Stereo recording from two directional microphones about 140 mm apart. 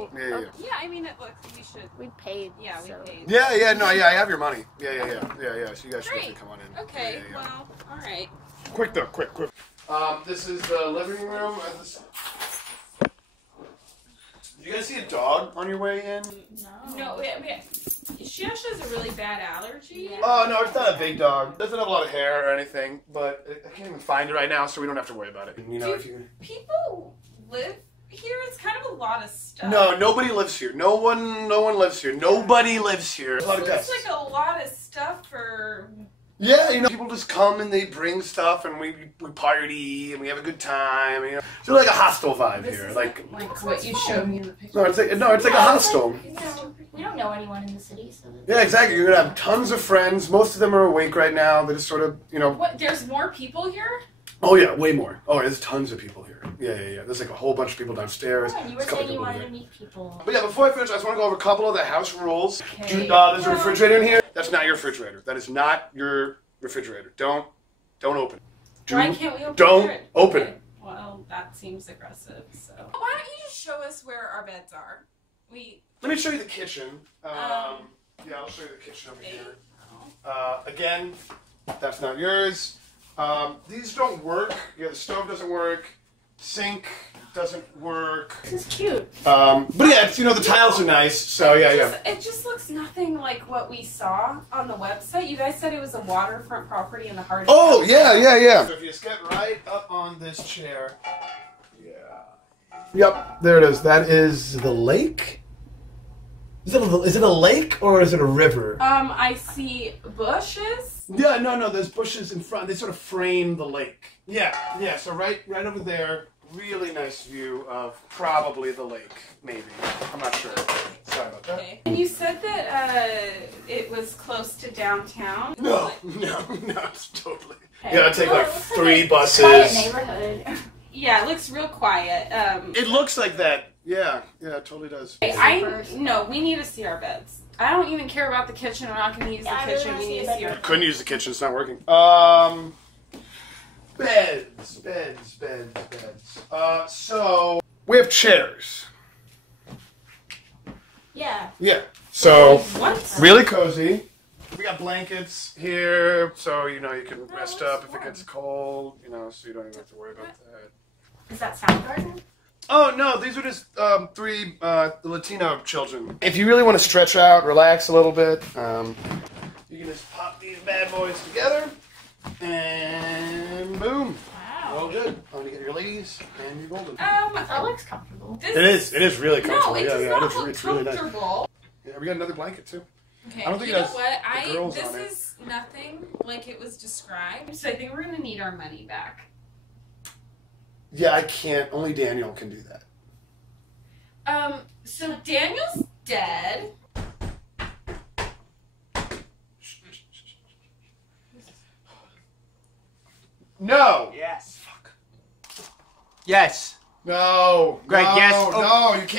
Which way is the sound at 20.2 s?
25° right (ahead or behind).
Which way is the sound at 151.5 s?
55° right (ahead or behind).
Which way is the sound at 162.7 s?
5° right (ahead or behind).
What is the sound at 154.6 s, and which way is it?
Speech, 15° right (ahead or behind).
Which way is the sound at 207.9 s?
Centre (ahead or behind).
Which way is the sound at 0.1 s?
Centre (ahead or behind).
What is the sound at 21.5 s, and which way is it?
Speech, 5° left (ahead or behind).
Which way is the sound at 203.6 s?
5° right (ahead or behind).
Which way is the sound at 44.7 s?
10° right (ahead or behind).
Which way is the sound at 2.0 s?
10° right (ahead or behind).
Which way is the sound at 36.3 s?
35° right (ahead or behind).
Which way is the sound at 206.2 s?
Centre (ahead or behind).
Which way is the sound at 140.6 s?
5° right (ahead or behind).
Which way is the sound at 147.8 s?
10° left (ahead or behind).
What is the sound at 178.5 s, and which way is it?
A man's voice, 15° right (ahead or behind).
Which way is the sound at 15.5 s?
Centre (ahead or behind).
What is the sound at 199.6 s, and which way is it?
Frog, 15° right (ahead or behind).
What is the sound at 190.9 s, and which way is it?
Speech, 35° right (ahead or behind).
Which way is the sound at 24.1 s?
15° right (ahead or behind).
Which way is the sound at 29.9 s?
10° left (ahead or behind).